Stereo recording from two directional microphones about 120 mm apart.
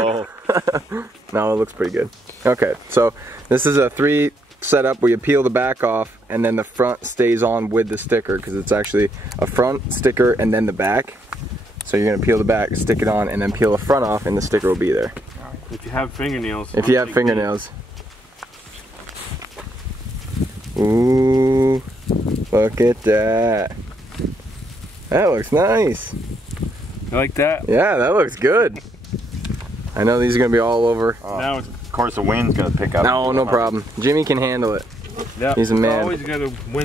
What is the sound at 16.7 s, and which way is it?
Speech, 25° right (ahead or behind).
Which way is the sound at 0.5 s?
25° right (ahead or behind).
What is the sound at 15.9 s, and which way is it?
Speech, 10° left (ahead or behind).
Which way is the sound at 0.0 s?
40° right (ahead or behind).